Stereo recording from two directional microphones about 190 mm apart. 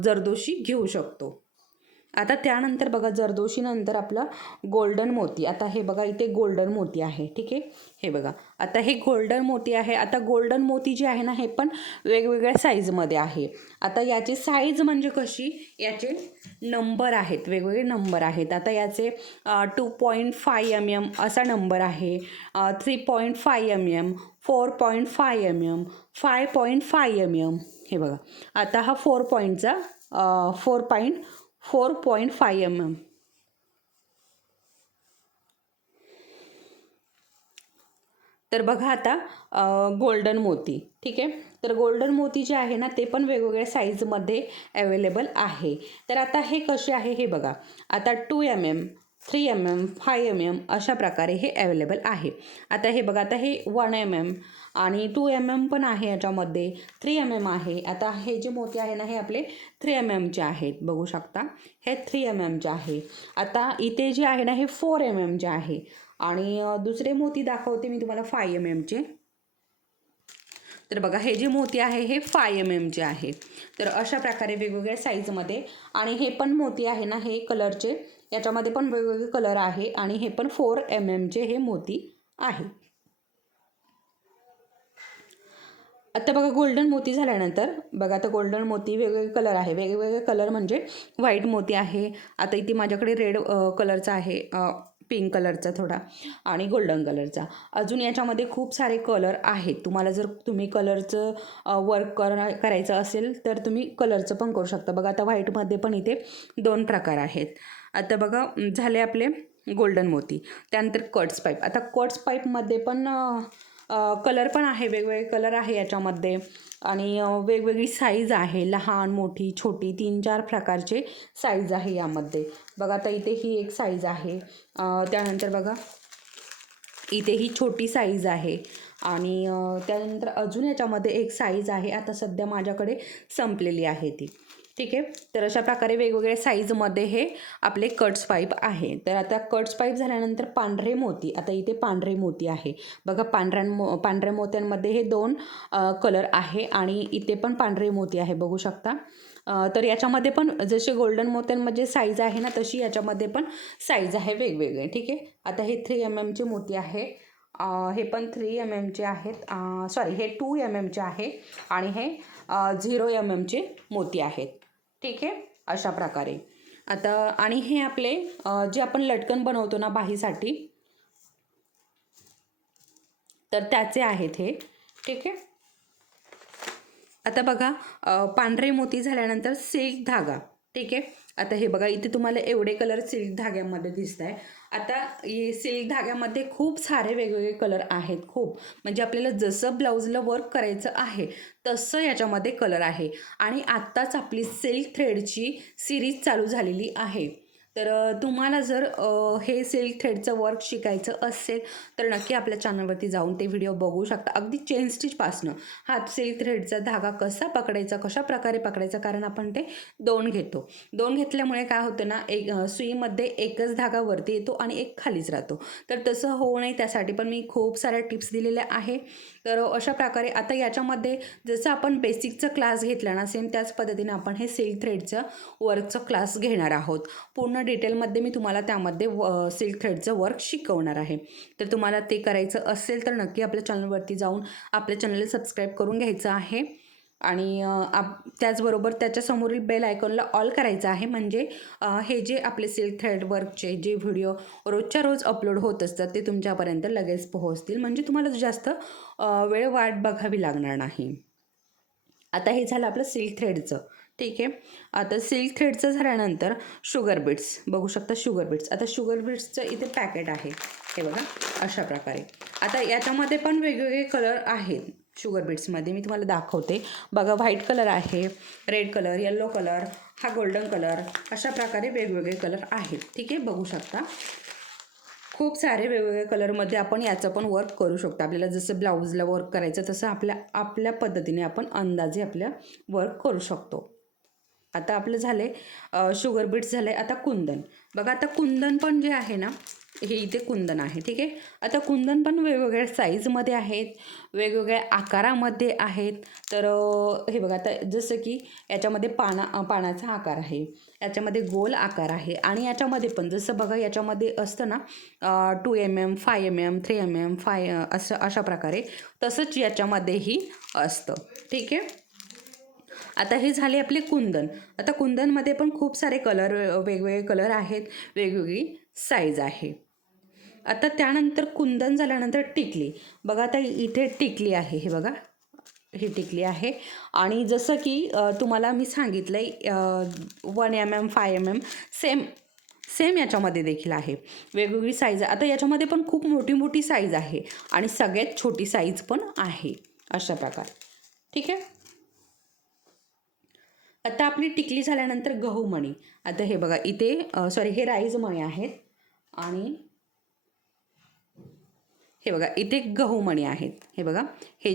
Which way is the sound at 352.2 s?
45° right (ahead or behind).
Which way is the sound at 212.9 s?
45° right (ahead or behind).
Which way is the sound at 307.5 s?
50° right (ahead or behind).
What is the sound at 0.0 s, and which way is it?
A woman's voice, 40° right (ahead or behind).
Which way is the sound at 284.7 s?
45° right (ahead or behind).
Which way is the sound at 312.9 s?
50° right (ahead or behind).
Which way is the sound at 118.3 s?
45° right (ahead or behind).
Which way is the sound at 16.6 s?
40° right (ahead or behind).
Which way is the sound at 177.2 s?
50° right (ahead or behind).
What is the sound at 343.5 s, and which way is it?
A woman's voice, 40° right (ahead or behind).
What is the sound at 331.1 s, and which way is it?
A woman's voice, 45° right (ahead or behind).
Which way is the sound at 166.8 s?
45° right (ahead or behind).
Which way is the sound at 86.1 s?
30° right (ahead or behind).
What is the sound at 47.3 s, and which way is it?
Speech, 35° right (ahead or behind).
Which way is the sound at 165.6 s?
15° right (ahead or behind).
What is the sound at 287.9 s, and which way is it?
Speech, 50° right (ahead or behind).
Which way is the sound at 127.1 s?
40° right (ahead or behind).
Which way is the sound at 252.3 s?
45° right (ahead or behind).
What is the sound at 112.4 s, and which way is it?
A woman's voice, 25° right (ahead or behind).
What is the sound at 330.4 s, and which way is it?
A woman's voice, 45° right (ahead or behind).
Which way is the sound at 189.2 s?
45° right (ahead or behind).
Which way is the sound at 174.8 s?
30° right (ahead or behind).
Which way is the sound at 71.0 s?
50° right (ahead or behind).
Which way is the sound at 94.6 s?
50° right (ahead or behind).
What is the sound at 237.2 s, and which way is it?
A woman's voice, 40° right (ahead or behind).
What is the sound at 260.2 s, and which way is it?
Speech, 45° right (ahead or behind).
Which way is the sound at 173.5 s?
35° right (ahead or behind).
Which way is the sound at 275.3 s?
55° right (ahead or behind).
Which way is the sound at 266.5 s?
35° right (ahead or behind).